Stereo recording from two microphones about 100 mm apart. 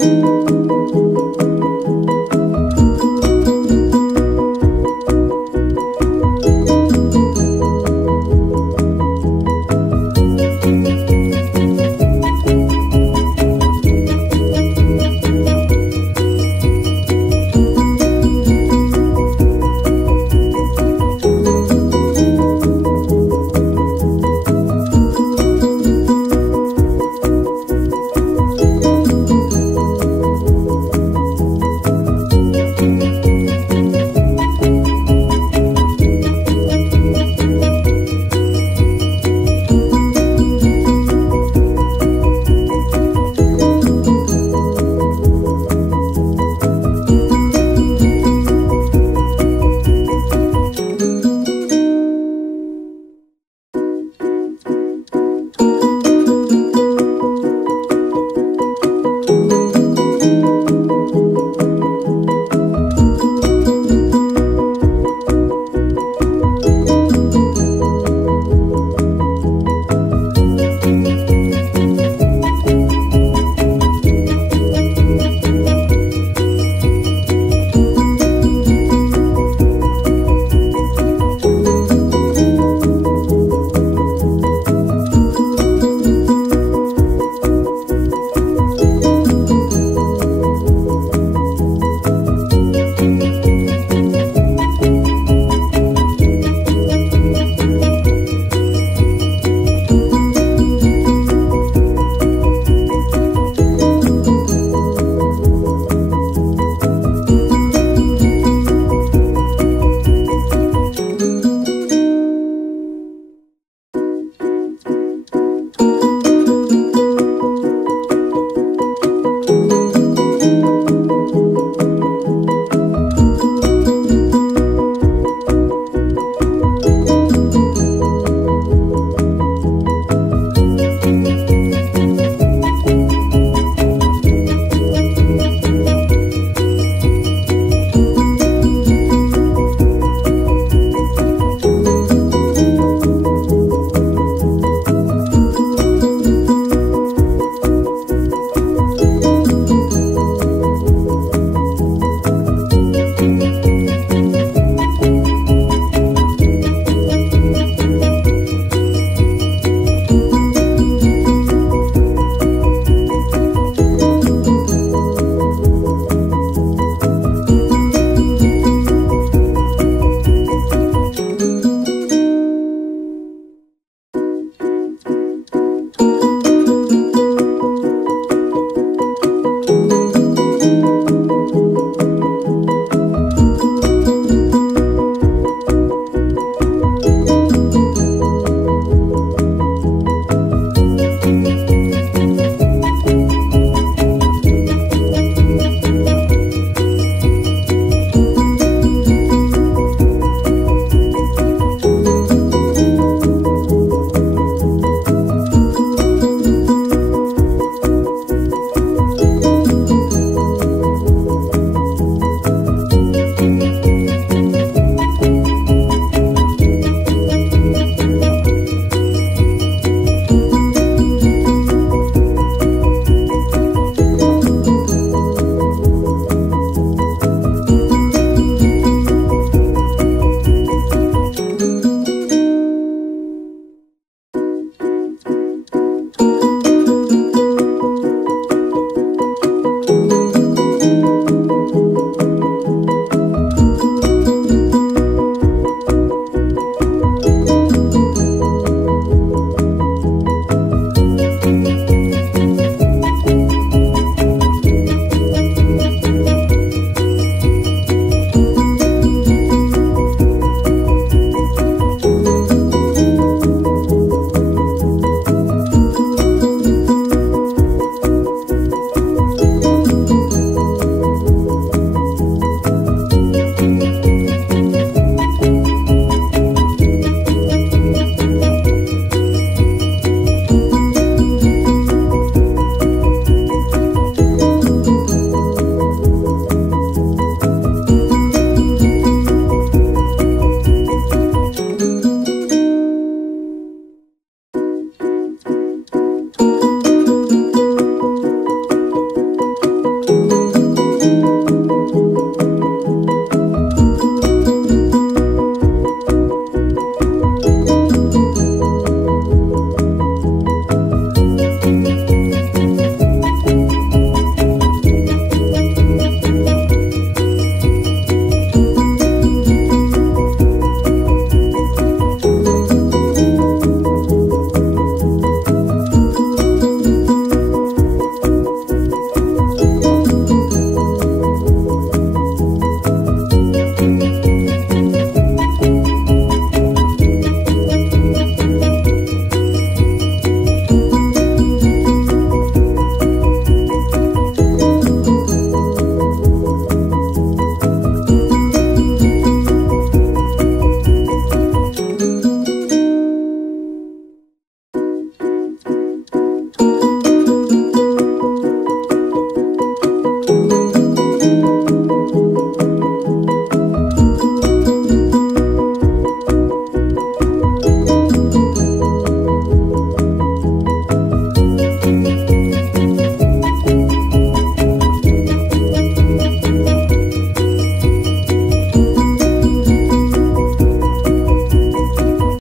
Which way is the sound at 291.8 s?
5° left (ahead or behind).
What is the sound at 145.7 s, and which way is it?
Music, 5° left (ahead or behind).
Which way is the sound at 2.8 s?
5° left (ahead or behind).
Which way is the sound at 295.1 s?
15° right (ahead or behind).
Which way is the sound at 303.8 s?
5° left (ahead or behind).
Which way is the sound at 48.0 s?
Centre (ahead or behind).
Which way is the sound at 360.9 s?
Centre (ahead or behind).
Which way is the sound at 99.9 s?
5° left (ahead or behind).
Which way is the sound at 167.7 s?
5° left (ahead or behind).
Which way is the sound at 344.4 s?
5° left (ahead or behind).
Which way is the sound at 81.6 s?
5° left (ahead or behind).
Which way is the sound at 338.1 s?
Centre (ahead or behind).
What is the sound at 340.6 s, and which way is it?
Music, centre (ahead or behind).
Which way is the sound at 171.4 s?
5° left (ahead or behind).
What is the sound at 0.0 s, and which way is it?
Music, centre (ahead or behind).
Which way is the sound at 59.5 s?
5° left (ahead or behind).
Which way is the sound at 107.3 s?
Centre (ahead or behind).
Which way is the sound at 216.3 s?
Centre (ahead or behind).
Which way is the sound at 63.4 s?
5° left (ahead or behind).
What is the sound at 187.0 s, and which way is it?
Music, centre (ahead or behind).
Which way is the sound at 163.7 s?
Centre (ahead or behind).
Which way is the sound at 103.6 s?
Centre (ahead or behind).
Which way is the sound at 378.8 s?
Centre (ahead or behind).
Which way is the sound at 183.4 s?
5° left (ahead or behind).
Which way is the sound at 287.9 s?
5° left (ahead or behind).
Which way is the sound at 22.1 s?
5° left (ahead or behind).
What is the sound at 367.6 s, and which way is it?
Music, centre (ahead or behind).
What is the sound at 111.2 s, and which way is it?
Music, 5° left (ahead or behind).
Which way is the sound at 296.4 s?
10° left (ahead or behind).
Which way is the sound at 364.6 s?
Centre (ahead or behind).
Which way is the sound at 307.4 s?
Centre (ahead or behind).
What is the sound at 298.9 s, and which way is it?
Music, 5° left (ahead or behind).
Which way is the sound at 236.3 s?
5° left (ahead or behind).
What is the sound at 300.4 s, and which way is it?
Music, 5° left (ahead or behind).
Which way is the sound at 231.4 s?
5° left (ahead or behind).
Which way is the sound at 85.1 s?
5° left (ahead or behind).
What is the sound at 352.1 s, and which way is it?
Music, 5° left (ahead or behind).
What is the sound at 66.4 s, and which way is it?
Music, centre (ahead or behind).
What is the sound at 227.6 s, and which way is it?
Music, 5° left (ahead or behind).